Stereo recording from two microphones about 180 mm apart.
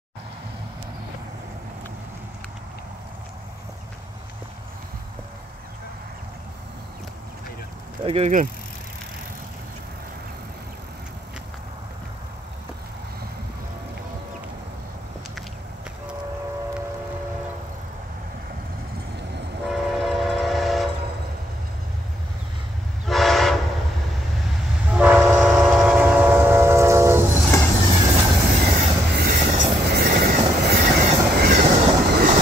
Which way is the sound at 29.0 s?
65° right (ahead or behind).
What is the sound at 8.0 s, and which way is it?
Speech, 35° right (ahead or behind).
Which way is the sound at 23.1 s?
Centre (ahead or behind).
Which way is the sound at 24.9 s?
5° right (ahead or behind).